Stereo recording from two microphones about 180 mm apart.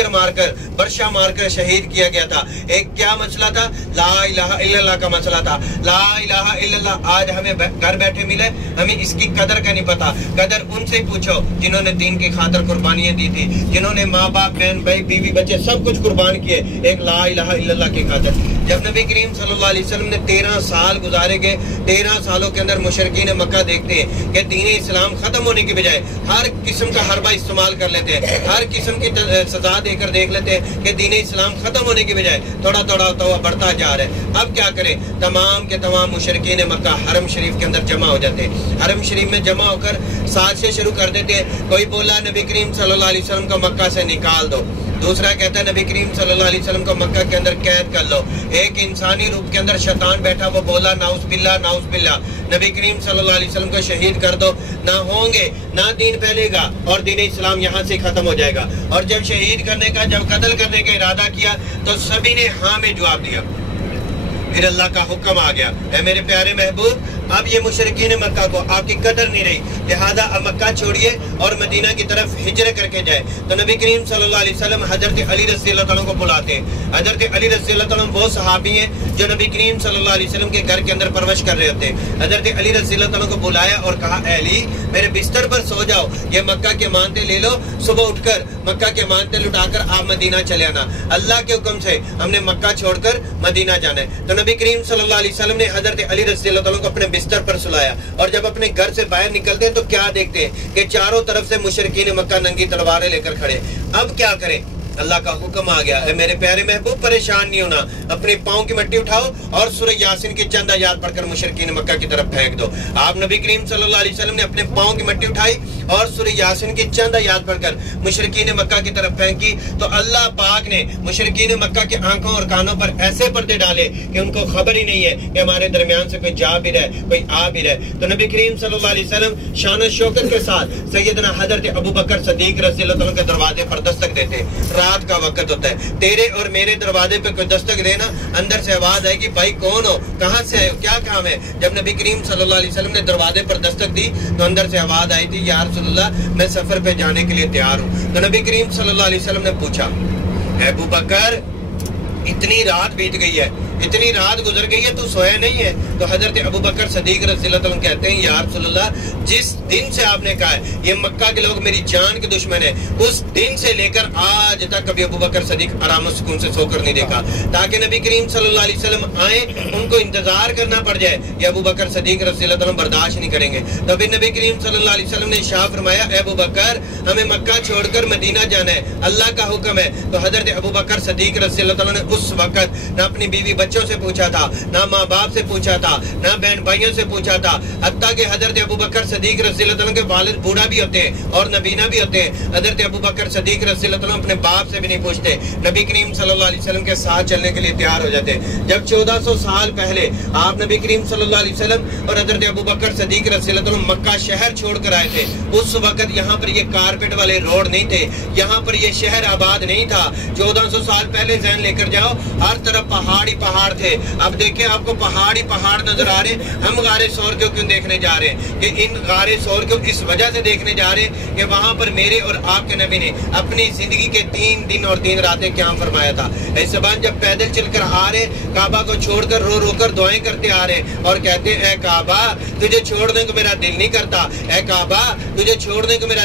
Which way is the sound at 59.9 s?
55° right (ahead or behind).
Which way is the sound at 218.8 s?
75° right (ahead or behind).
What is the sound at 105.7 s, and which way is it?
A man's voice, 65° right (ahead or behind).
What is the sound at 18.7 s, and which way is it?
Speech, 60° right (ahead or behind).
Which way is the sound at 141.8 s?
60° right (ahead or behind).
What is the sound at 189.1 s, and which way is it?
Speech, 60° right (ahead or behind).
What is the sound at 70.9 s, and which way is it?
Speech, 70° right (ahead or behind).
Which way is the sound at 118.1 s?
70° right (ahead or behind).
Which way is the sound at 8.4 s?
70° right (ahead or behind).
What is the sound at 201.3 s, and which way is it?
Speech, 75° right (ahead or behind).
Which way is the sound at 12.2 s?
65° right (ahead or behind).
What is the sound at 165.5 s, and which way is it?
A man's voice, 60° right (ahead or behind).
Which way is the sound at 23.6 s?
65° right (ahead or behind).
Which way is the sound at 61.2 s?
70° right (ahead or behind).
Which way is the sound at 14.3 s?
60° right (ahead or behind).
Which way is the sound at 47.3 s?
70° right (ahead or behind).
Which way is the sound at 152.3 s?
60° right (ahead or behind).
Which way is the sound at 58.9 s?
35° right (ahead or behind).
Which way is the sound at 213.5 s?
70° right (ahead or behind).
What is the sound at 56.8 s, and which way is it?
A man's voice, centre (ahead or behind).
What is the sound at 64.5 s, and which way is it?
A man's voice, 80° right.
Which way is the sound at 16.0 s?
45° right (ahead or behind).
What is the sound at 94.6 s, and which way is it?
A man's voice, 70° right (ahead or behind).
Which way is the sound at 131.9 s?
40° right (ahead or behind).